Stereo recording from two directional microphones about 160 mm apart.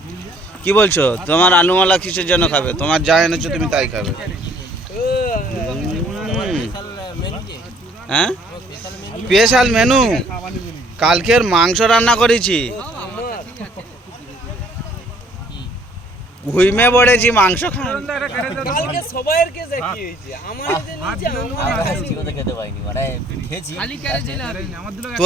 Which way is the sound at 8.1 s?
10° left (ahead or behind).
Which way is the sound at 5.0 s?
65° left (ahead or behind).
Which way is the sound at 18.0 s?
Centre (ahead or behind).